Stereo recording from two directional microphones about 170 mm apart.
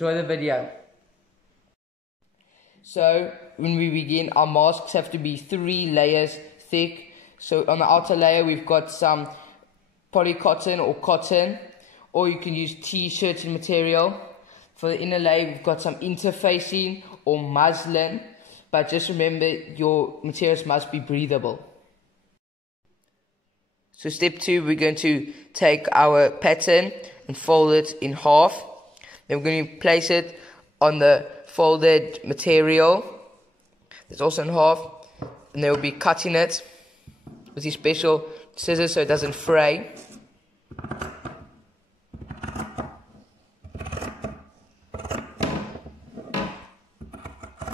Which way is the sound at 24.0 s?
5° right (ahead or behind).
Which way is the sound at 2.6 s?
45° left (ahead or behind).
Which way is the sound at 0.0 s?
5° right (ahead or behind).